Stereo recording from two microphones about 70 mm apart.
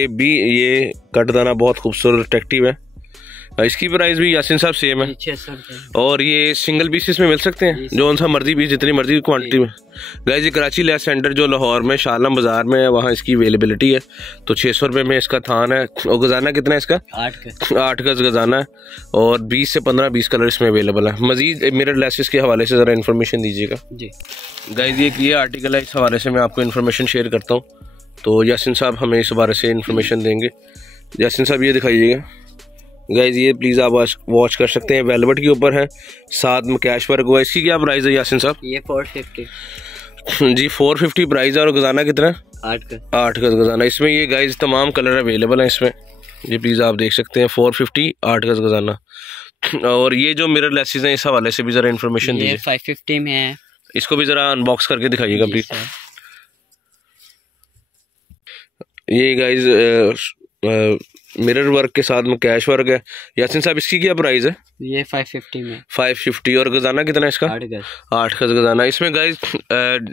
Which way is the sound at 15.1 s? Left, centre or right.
Right.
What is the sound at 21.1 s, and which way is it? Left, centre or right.
A man's voice, right.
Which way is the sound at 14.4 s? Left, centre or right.
Centre.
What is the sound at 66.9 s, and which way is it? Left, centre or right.
Speech, right.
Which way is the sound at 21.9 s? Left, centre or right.
Right.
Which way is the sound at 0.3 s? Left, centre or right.
Right.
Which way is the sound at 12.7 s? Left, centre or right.
Centre.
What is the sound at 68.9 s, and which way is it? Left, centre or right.
Speech, right.